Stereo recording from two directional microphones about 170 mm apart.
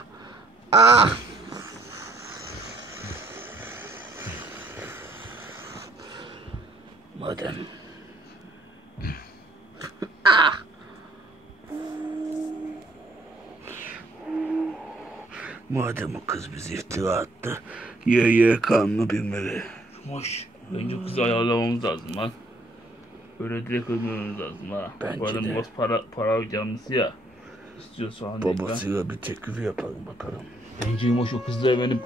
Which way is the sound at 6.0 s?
30° right (ahead or behind).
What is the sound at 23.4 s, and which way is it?
A man's voice, 10° left (ahead or behind).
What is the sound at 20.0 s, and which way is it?
Speech, 40° left (ahead or behind).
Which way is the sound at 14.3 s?
5° right (ahead or behind).